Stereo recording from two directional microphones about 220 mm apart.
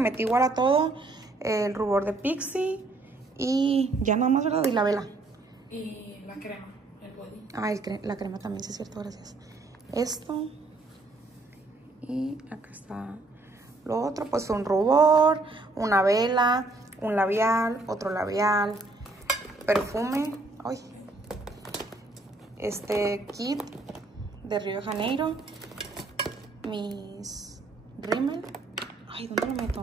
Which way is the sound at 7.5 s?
15° right (ahead or behind).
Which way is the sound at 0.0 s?
10° right (ahead or behind).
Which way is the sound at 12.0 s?
5° right (ahead or behind).